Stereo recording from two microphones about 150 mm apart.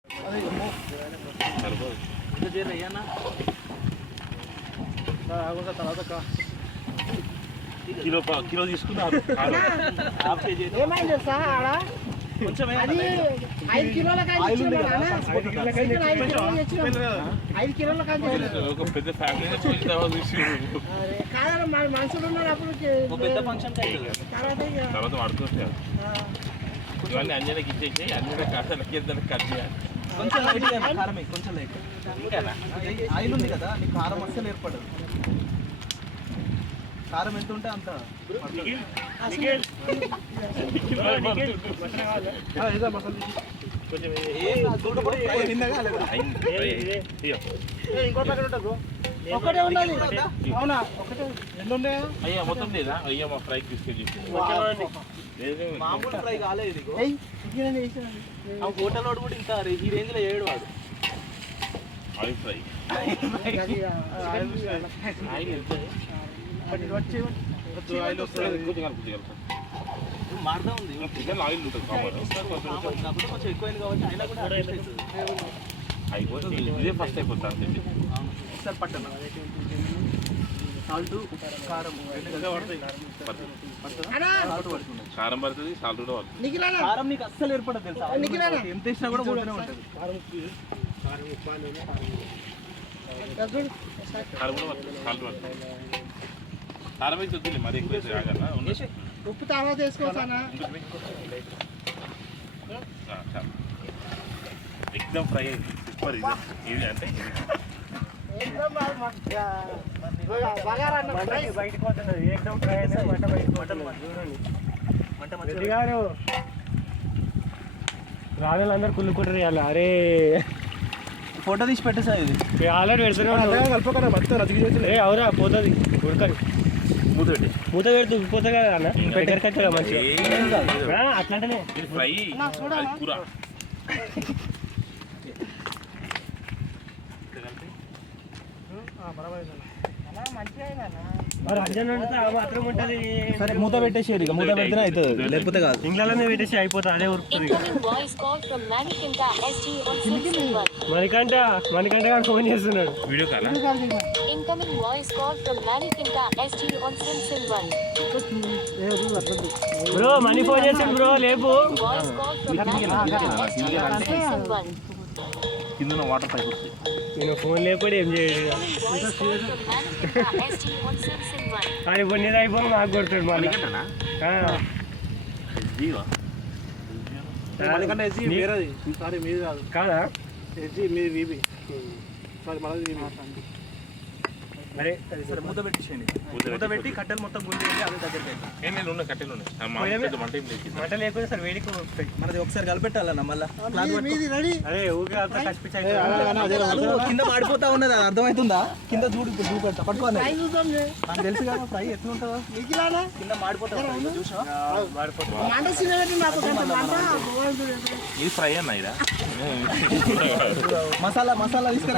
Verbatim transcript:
de rellena. ఆగోగా తర్వాత కా kilo kilo తీసుకున్నారు. ఏమైంది సార్ ఆడ కొంచెం అది ఐదు కిలోల కాయ ఐదు కిలోల కాయ ఒక పెద్ద ఫ్యామిలీ కాదు మన మనుషులు ఉన్నప్పుడు పెద్ద ఫంక్షన్ తర్వాత వాడుకోవచ్చు. ఇవన్నీ అంజనకి ఇచ్చేసి అంజన కాసాలకి ఇద్దరికి కట్ చేయాలి. కొంచెం లైట్ కారం కొంచెం లైట్ ఆయిల్ ఉంది కదా నీకు కారం అస్సలు ఏర్పడదు. కారం ఎంత ఉంటే అంత ఒకటే ఉండాలి. అవునా ఒకటే ఎన్ని ఉన్నాయా? అయ్యా మొత్తం లేదా? అయ్యా మా ఫ్రైకి తీసుకెళ్ళి మామూలు ఫ్రై కాలేదు. హోటల్ వాడు కూడా ఇంకా ఈ రేంజ్ లో ఏడు వాడు ఆయిల్ ఫ్రై మారుతా ఉంది. ఆయిల్ ఉంటుంది కొంచెం ఎక్కువైంది కాబట్టి అయినా కూడా అయిపోతుంది. ఇదే ఫస్ట్ అయిపోతుంది. ఒకసారి పట్టణ సాల్ట్ కారం కారం పడుతుంది. సాల్ట్ కూడా పడుతుంది. కారం నీకు అస్సలు ఏర్పడదు తెలుసా? ఎంత ఇచ్చినా కూడా పోతూనే ఉంటుంది. కారం కూడా సాల్ట్ పడుతుంది. కారం అయితే వద్దు మరి ఎక్కువ ఉప్పు తర్వాత వేసుకోవచ్చా? ఎక్దమ్ ఫ్రై అయింది. సూపర్. ఇది ఇది అంటే బయటకు పోతుంది. ఏకదమ్ ఫ్రై అయితే మంట బయటకు పోతుంది. రెడ్డి గారు రాజులు అందరు కుళ్ళుకుంటారు. ఇవాళ అరే ఫోటో తీసి పెట్టేసా? ఇది ఆల్రెడీ పెడుతున్నా మొత్తం రతికి చేసి అవురా పోతుంది. ఉడకని మూత పెట్టి మూత పెడుతూ ఉడిపోతుంది కదా అన్న. దగ్గరికి వచ్చా మంచిగా అట్లాంటేనే ఫ్రై కూర మాత్రం ఉంటుంది. సరే మూత పెట్టేసి ఇక మూత పెడితేనే అవుతుంది, లేకపోతే కాదు. ఇంగ్లాండ్లోనే పెట్టేసి అయిపోతుంది. అదే ఉరుకుతుంది. మణికంఠ మణికంఠ గారు ఫోన్ చేస్తున్నాడు. Video call bro. Money phone చేసిండు బ్రో. లేపు కింద వాటర్ పైకి వస్తాయి. నేను ఫోన్ లేకపోతే ఏం చేయడు. అది పొన్నేది అయిపోయి నాకు కొడుతాడు. మళ్ళీ కాదా? అరే సరే మూత పెట్టేసేయండి. మూత పెట్టి కట్టెలు మొత్తం గుంజి అదే దగ్గరికి ఉన్నాయి. కట్టెలు ఉన్నాయి. మంట లేకపోతే సార్ వేడికి మనది ఒకసారి కలిపెట్టాలన్న. మళ్ళీ అరే ఊరికే కింద మాడిపోతా ఉన్నది. అర్థమవుతుందా? కింద చూడు చూపెట్టా పట్టుకోవాలి. నాకు తెలుసు కదా ఫ్రై ఎట్లా ఉంటుందో. కింద మాడిపోతా చూసా ఇది ఫ్రై అన్న. ఇదా మసాలా మసాలా తీసుకురా.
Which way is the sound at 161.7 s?
30° right (ahead or behind).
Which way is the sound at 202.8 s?
55° right (ahead or behind).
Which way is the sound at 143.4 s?
40° left (ahead or behind).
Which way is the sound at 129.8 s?
20° left (ahead or behind).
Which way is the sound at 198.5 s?
40° right (ahead or behind).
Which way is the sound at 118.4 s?
35° left (ahead or behind).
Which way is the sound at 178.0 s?
5° right (ahead or behind).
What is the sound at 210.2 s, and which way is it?
Speech, 40° left (ahead or behind).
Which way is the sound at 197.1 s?
65° right (ahead or behind).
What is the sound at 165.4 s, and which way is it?
Music, 30° right (ahead or behind).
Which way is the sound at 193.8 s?
70° right (ahead or behind).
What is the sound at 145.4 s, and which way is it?
Speech, 90° left.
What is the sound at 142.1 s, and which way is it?
Speech, 85° left.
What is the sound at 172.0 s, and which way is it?
Speech, 90° left.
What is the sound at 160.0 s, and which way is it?
Speech, 40° left (ahead or behind).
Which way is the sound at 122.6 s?
50° left (ahead or behind).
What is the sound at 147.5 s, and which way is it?
Speech, 40° right (ahead or behind).